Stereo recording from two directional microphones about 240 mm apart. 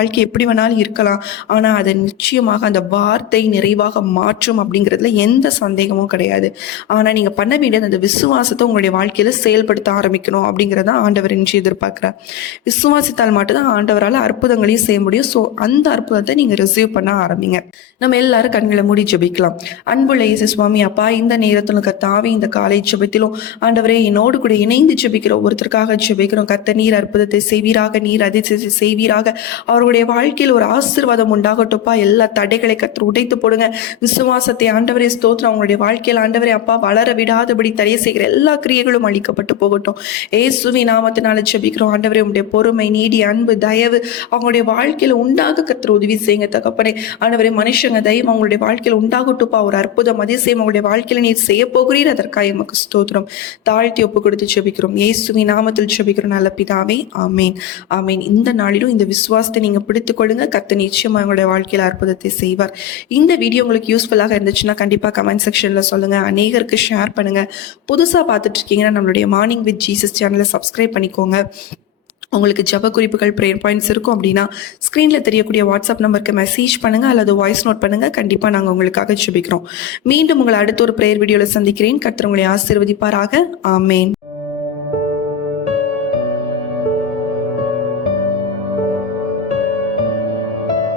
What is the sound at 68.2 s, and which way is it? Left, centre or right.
Speech, left.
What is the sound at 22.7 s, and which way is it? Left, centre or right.
Speech, left.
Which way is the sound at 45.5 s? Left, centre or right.
Left.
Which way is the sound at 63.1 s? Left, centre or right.
Left.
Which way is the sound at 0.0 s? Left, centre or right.
Left.